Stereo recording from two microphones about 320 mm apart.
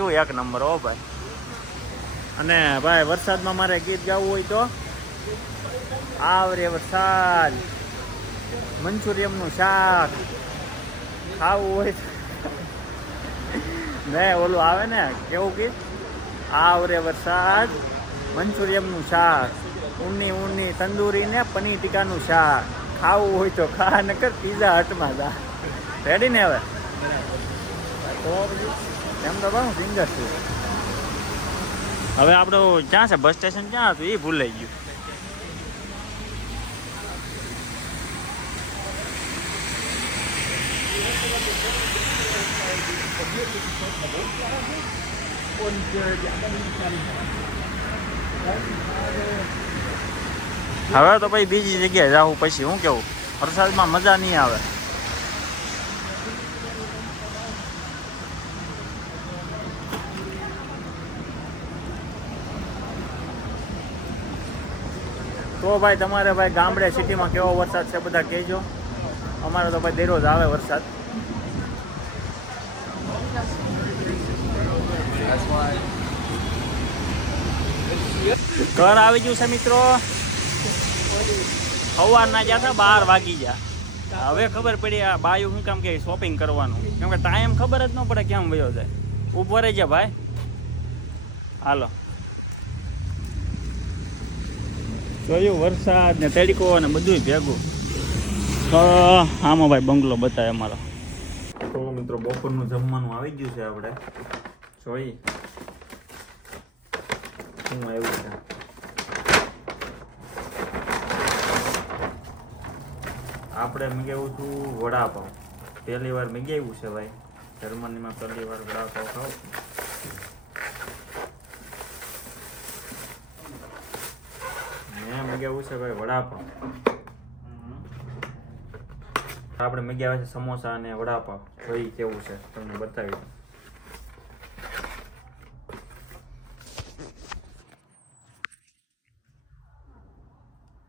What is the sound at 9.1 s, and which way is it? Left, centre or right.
Speech, centre.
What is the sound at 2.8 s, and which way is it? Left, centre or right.
Speech, centre.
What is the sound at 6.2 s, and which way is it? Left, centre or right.
Speech, centre.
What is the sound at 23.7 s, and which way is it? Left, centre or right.
Speech, centre.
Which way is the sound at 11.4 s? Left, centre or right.
Centre.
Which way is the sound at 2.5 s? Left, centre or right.
Centre.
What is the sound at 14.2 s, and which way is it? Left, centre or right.
Speech, centre.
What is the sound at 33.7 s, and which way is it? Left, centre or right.
Speech, centre.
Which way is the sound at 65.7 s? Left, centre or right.
Centre.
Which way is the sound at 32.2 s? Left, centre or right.
Left.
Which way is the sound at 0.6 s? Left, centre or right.
Centre.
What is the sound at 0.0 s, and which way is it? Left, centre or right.
Speech, centre.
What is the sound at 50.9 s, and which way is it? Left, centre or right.
Speech, centre.